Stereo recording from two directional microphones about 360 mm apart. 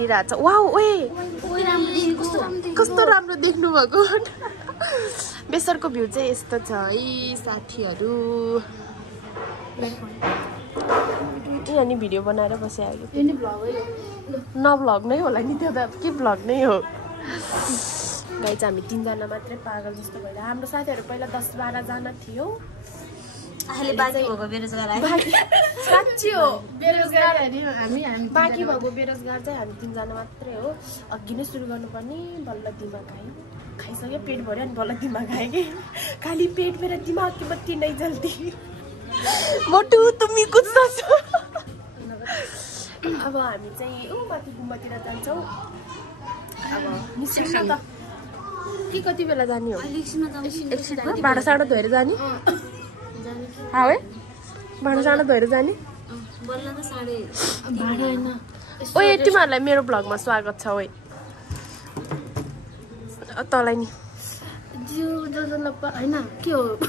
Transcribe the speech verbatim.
छ वाउ ओए कस्तो राम्रो देख्नु भएको बेसरको भ्यू चाहिँ यस्तो छ है साथीहरु यहाँ नि भिडियो बनाएर बसे आयो यो नि भ्लग हो न भ्लग नै होला नि त्यो त के भ्लग नै हो गाइस हामी तीन जना मात्रै पागल जस्तो भएर हाम्रो साथीहरु पहिला दस बाह्र जना थियो अहिले बाँकी भएको बेरोजगार आयो साच्चै हो बेरोजगार हामी हामी बाँकी भएको बेरोजगार चाहिँ हामी तीन जना मात्रै हो अघि नै सुरु गर्नुपर्ने बल्ल दिमाग आयो खाइसक्यो पेट भर्यो अनि बल्ल दिमाग आयो कि खाली पेट मेरा दिमाग की बत्ती नहीं जल्दी मोटू तुमी कुछ सोचो अब हामी चाहिँ उ माथि गुम्बातिर जान्छौं अब निस्किन त के कति बेला जाने हो एकछिन भाडा साडा धोएर जाने हाँ है भाडा साडा धोएर जाने बल्ल त साढे भाडा हैन ओए तिमीहरुलाई मेरो ब्लगमा स्वागत छ ओए तलाई नि जो जो लप्पा हैन के हो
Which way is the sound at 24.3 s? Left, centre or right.
Centre.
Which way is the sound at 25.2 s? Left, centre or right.
Right.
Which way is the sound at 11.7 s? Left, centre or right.
Centre.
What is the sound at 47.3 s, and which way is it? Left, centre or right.
A woman's voice, right.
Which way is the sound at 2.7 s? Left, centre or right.
Centre.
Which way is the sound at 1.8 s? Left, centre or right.
Centre.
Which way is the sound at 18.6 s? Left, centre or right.
Left.